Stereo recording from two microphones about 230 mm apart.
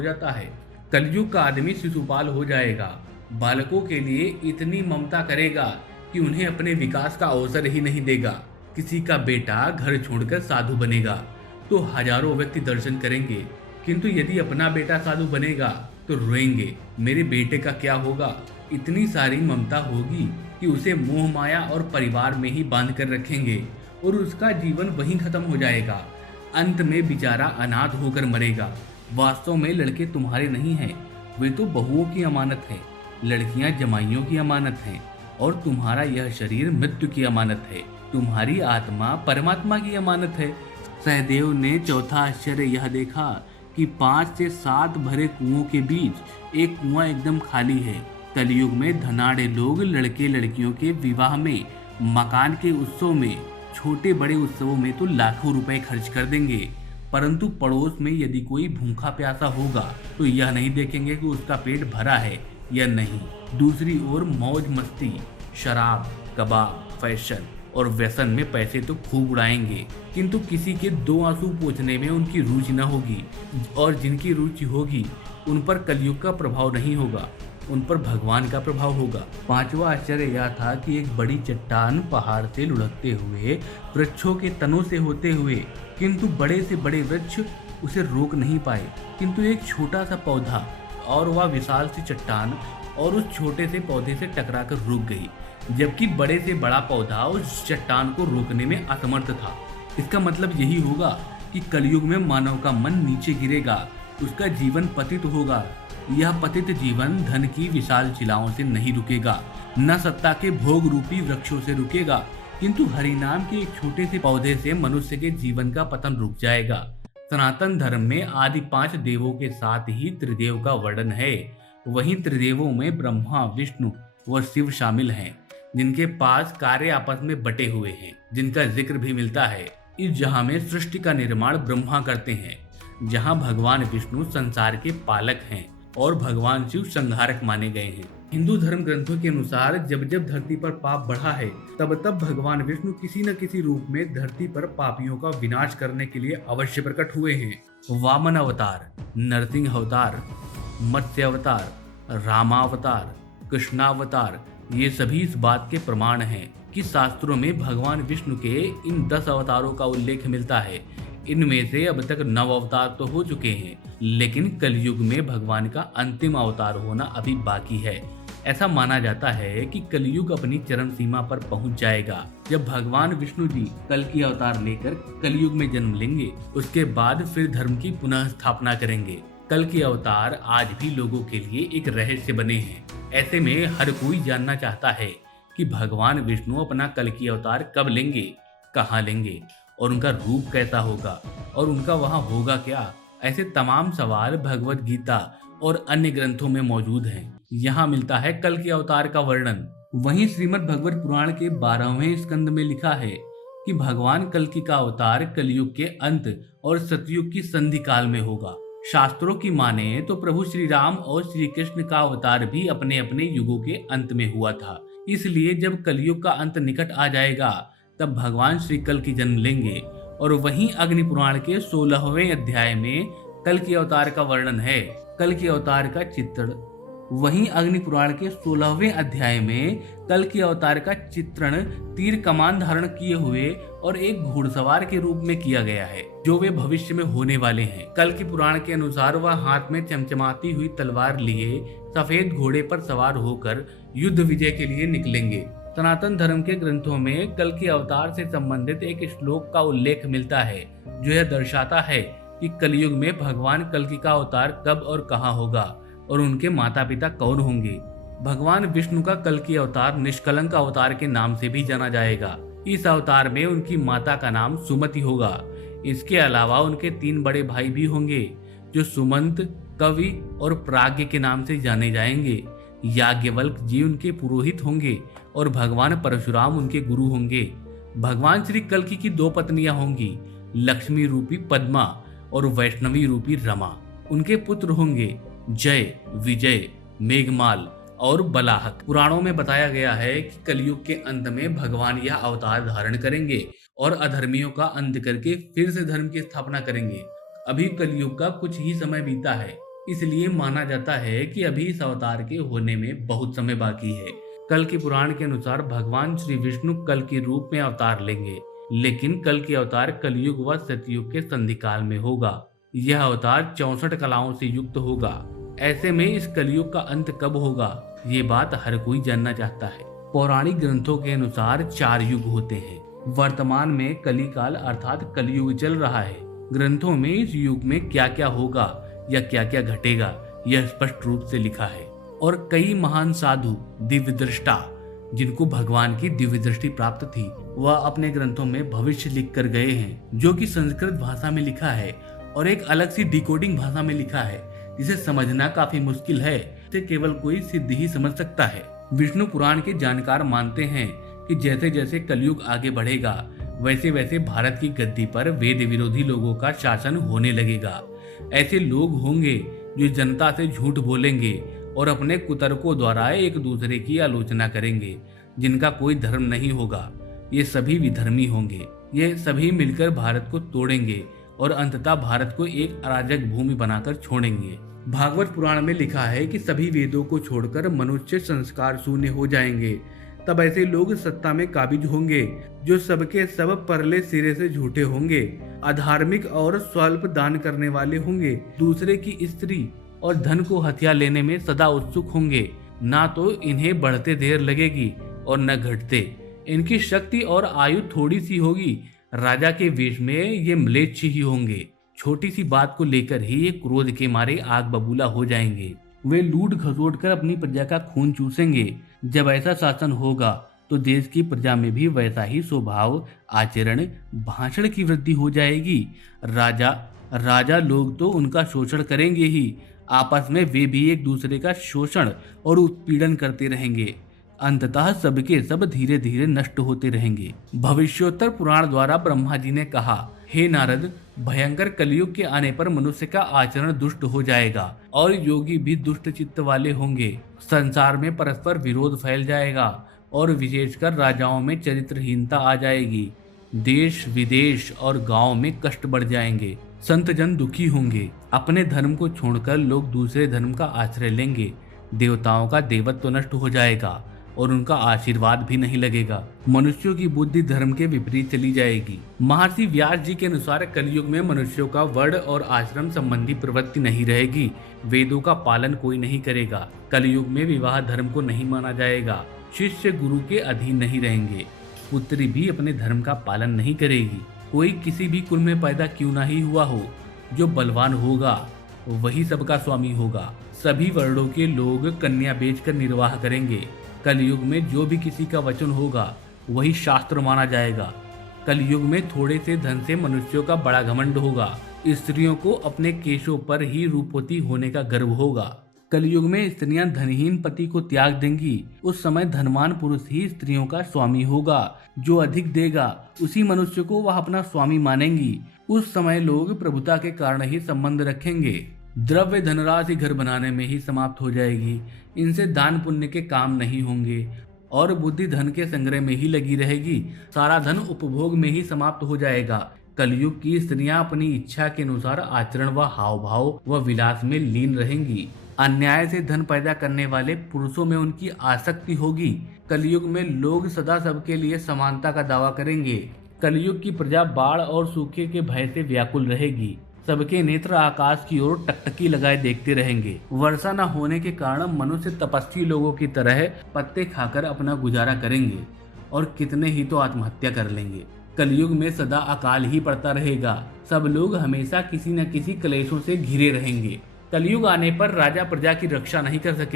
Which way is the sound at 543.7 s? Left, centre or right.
Centre.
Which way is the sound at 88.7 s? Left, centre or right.
Left.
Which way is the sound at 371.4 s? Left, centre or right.
Left.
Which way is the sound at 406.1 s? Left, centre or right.
Left.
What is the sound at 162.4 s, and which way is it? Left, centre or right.
Speech, left.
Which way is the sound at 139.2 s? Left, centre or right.
Left.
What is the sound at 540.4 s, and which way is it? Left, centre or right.
A man's voice, centre.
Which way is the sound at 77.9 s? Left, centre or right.
Left.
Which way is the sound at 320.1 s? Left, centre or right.
Left.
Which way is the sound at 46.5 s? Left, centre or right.
Left.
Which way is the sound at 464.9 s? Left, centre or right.
Left.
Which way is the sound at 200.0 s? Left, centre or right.
Left.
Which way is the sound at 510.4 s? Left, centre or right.
Left.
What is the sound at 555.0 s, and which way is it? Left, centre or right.
A man's voice, left.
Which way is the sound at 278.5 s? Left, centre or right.
Left.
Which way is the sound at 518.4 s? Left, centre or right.
Left.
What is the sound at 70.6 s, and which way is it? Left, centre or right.
Speech, left.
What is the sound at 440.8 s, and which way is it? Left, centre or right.
A man's voice, left.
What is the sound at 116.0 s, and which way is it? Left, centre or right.
A man's voice, left.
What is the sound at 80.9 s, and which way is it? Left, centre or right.
Speech, left.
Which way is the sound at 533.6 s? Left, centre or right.
Left.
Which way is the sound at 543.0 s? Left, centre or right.
Left.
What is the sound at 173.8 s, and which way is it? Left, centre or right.
Speech, left.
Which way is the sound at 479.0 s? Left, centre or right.
Left.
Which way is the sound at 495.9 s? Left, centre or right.
Left.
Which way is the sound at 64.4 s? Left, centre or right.
Left.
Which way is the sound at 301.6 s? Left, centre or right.
Left.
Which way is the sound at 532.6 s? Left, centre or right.
Left.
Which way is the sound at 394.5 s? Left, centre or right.
Left.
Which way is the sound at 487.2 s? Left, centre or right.
Left.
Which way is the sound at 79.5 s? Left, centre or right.
Left.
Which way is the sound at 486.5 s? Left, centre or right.
Left.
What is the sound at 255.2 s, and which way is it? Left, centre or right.
A man's voice, left.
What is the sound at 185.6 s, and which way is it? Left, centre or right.
Speech, left.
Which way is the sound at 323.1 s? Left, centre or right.
Left.